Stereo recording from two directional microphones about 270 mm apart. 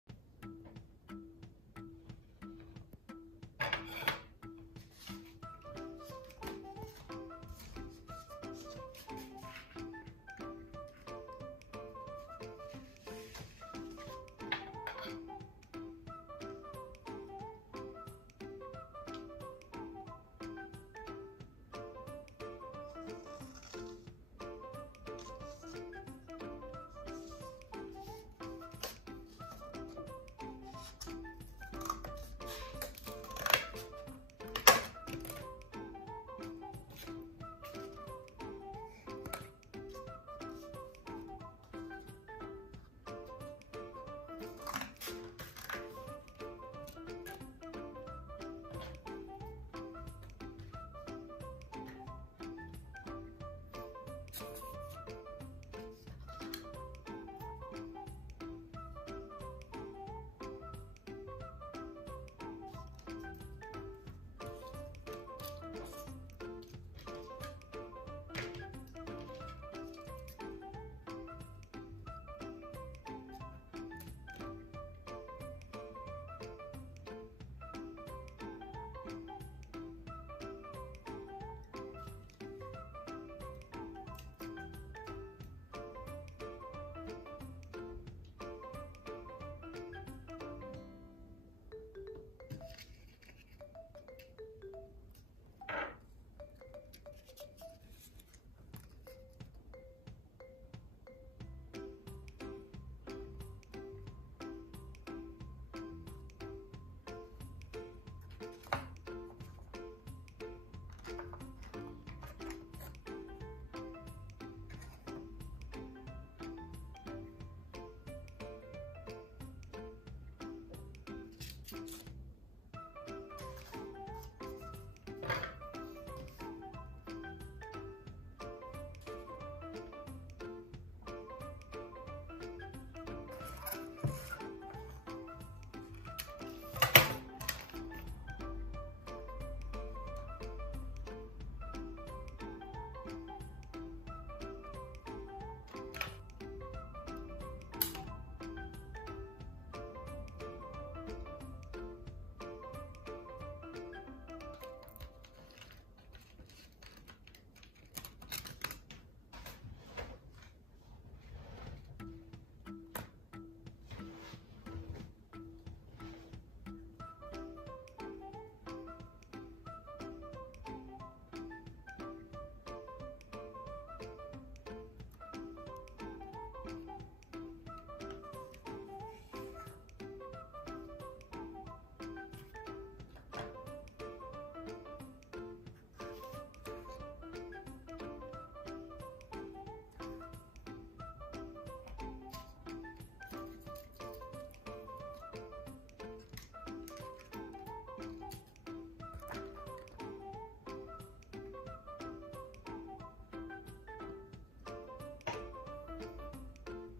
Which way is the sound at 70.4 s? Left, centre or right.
Centre.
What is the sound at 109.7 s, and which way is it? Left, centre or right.
Music, centre.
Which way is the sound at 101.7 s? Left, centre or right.
Centre.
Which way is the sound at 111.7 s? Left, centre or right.
Centre.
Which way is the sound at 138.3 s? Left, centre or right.
Centre.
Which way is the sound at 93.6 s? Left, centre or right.
Centre.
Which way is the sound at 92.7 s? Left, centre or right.
Right.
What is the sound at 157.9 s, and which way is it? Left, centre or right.
Typewriter, right.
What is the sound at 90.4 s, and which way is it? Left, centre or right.
Music, centre.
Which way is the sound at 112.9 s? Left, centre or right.
Centre.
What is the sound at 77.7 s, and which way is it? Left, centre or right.
Music, centre.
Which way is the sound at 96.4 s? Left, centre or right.
Centre.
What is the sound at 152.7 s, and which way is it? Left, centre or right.
Music, centre.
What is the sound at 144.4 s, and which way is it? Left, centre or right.
Music, centre.